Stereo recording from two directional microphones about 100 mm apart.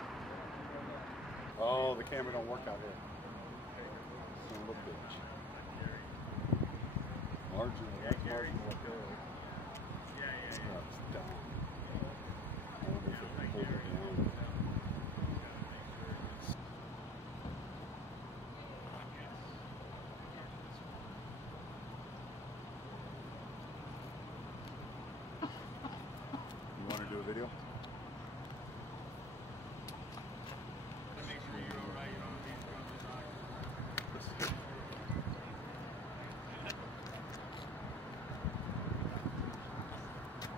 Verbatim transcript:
Oh, the camera don't work out here. Son of a bitch. Marginal. Yeah, Gary. Marginal. Yeah, yeah, yeah. Stuff's down. I wonder if it can hold it down. You want to do a video?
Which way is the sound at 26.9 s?
45° left (ahead or behind).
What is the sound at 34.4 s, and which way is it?
Vehicle, 30° left (ahead or behind).